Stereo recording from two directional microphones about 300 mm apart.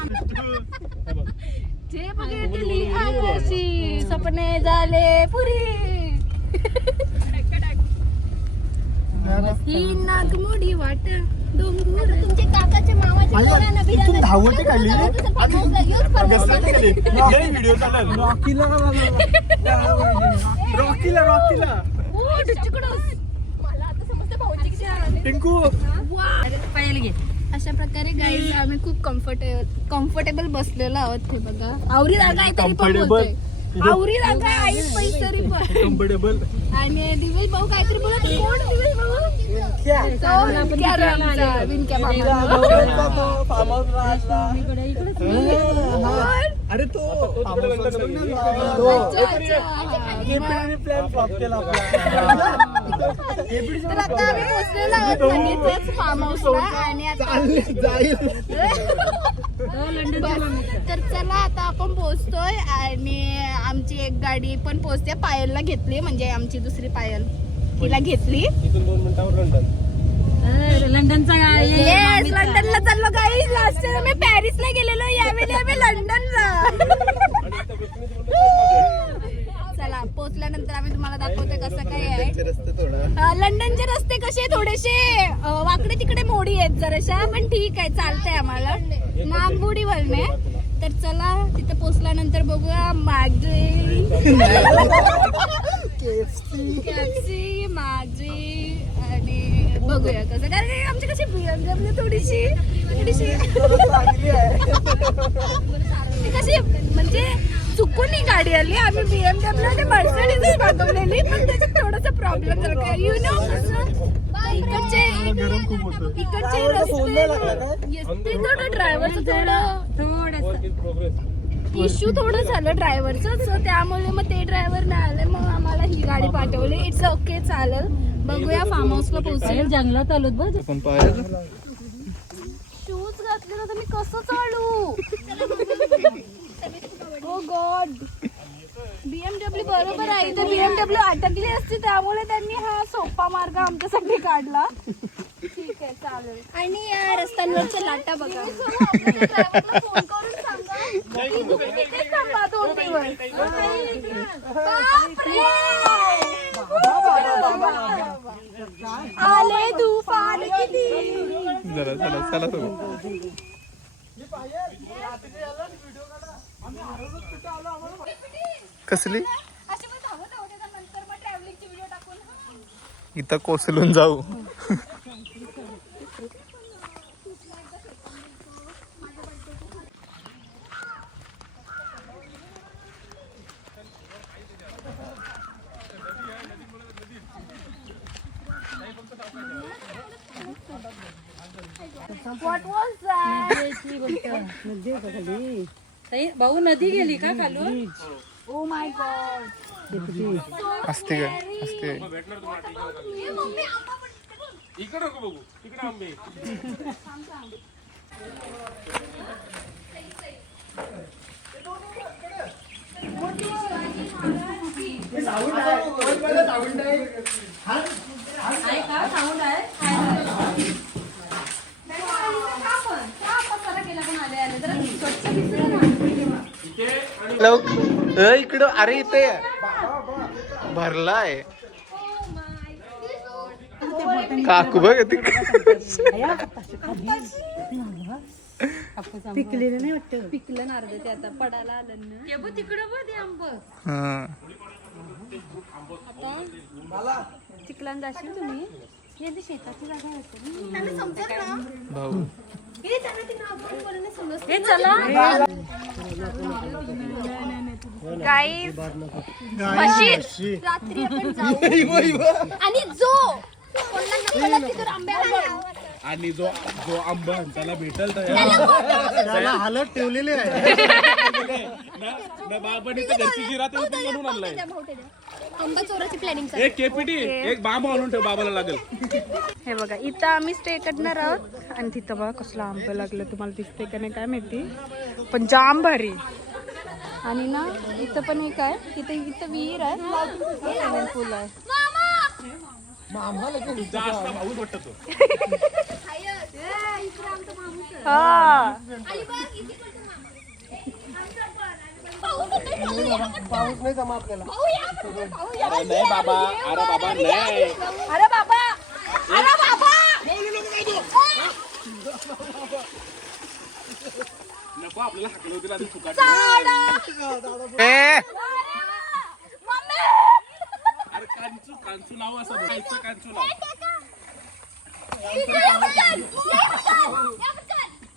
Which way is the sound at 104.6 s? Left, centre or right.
Centre.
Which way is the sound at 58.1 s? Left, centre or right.
Right.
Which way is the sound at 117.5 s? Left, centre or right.
Centre.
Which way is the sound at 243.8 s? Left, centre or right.
Centre.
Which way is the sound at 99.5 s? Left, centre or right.
Centre.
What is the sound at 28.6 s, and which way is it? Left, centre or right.
Speech, centre.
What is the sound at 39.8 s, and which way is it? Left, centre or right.
Speech, centre.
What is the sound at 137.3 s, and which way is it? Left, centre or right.
Speech, centre.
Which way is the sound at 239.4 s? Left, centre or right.
Right.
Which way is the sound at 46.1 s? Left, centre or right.
Centre.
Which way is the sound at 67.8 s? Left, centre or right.
Centre.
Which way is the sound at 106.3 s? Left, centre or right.
Centre.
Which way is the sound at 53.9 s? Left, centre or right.
Centre.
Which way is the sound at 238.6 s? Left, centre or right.
Centre.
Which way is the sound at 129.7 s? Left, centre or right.
Left.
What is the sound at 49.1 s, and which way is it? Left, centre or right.
Speech, centre.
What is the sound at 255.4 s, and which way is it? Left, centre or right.
Speech, centre.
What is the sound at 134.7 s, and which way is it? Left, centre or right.
Speech, centre.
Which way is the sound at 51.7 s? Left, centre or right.
Centre.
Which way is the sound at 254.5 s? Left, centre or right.
Left.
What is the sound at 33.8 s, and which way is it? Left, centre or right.
Speech, centre.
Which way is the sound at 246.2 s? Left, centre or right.
Centre.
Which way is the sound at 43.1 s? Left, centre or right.
Centre.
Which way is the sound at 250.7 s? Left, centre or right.
Left.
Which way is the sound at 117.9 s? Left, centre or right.
Centre.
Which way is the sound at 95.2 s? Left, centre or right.
Centre.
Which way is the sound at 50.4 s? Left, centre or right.
Centre.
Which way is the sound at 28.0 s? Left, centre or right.
Centre.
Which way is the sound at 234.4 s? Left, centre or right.
Centre.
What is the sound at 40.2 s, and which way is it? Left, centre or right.
Speech, centre.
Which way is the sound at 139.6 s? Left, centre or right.
Centre.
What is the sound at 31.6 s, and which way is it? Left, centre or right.
Speech, centre.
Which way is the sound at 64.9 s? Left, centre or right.
Centre.